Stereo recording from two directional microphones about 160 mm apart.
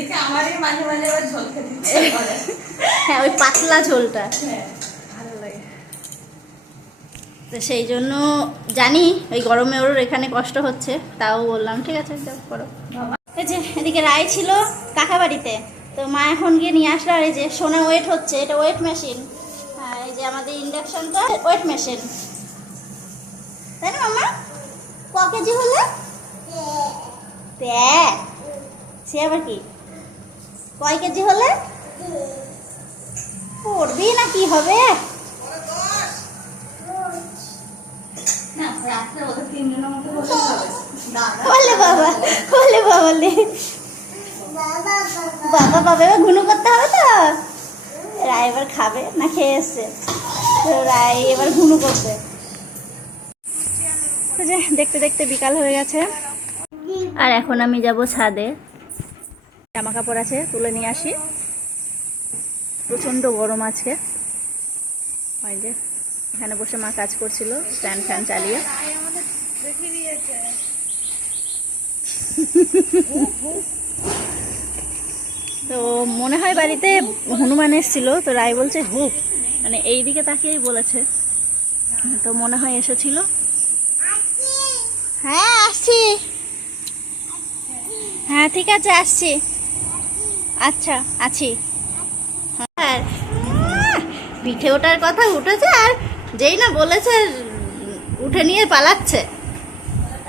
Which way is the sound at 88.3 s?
Centre (ahead or behind).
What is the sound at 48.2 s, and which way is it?
A woman's voice, 5° left (ahead or behind).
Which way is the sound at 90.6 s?
Centre (ahead or behind).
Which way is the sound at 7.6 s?
Centre (ahead or behind).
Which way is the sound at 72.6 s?
5° left (ahead or behind).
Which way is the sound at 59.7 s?
5° left (ahead or behind).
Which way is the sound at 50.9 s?
5° left (ahead or behind).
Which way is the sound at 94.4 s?
Centre (ahead or behind).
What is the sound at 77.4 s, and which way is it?
Speech, 15° left (ahead or behind).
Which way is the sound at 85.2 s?
20° left (ahead or behind).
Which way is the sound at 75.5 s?
5° left (ahead or behind).